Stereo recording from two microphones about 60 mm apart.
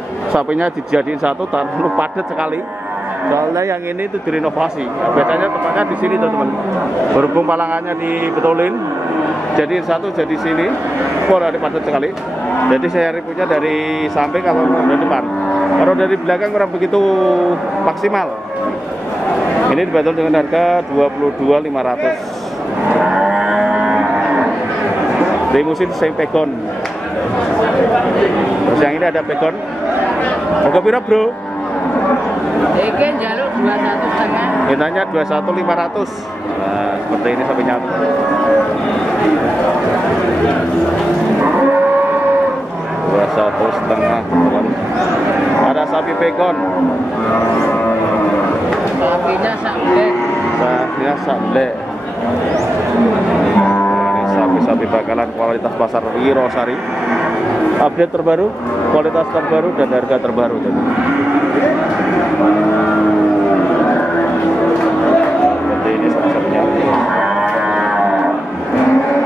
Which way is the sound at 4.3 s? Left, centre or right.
Centre.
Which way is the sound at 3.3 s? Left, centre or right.
Right.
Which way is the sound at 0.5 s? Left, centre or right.
Right.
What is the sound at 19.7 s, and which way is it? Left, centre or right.
Speech, centre.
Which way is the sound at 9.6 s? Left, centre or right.
Centre.